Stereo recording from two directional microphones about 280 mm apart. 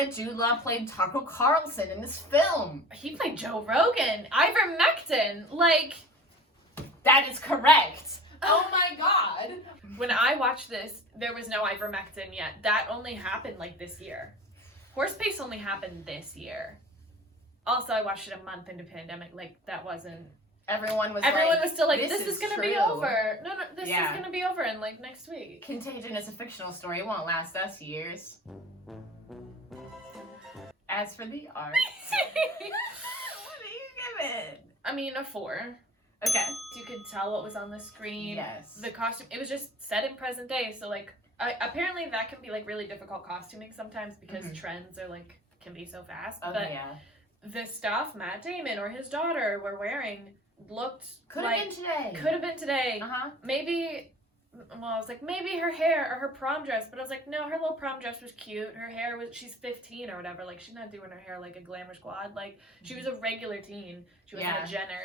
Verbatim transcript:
Jude Law played Tucker Carlson in this film. He played Joe Rogan. Ivermectin. Like... That is correct. Oh my god. When I watched this, there was no ivermectin yet. That only happened like this year. Horsepace only happened this year. Also, I watched it a month into pandemic. Like, that wasn't... Everyone was Everyone like, was still like, this, this is, is going to be over. No, no, this yeah. is going to be over in, like, next week. Contagion is a fictional story. It won't last us years. As for the art... What do you give it? I mean, a four. Okay. You could tell what was on the screen. Yes. The costume, it was just set in present day. So, like, I, apparently that can be, like, really difficult costuming sometimes because mm-hmm. trends are, like, can be so fast. Oh, but yeah. the stuff Matt Damon or his daughter were wearing looked could like... Could have been today. Could have been today. Uh-huh. Maybe... Well, I was like, maybe her hair or her prom dress. But I was like, no, her little prom dress was cute. Her hair was... She's fifteen or whatever. Like, she's not doing her hair like a glamour squad. Like, she was a regular teen. She wasn't yeah. a Jenner.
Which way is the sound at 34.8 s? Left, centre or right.
Centre.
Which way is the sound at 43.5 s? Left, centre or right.
Centre.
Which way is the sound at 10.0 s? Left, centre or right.
Centre.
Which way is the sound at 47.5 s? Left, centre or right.
Centre.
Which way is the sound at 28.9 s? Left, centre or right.
Centre.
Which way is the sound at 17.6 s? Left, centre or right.
Centre.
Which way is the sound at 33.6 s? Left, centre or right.
Centre.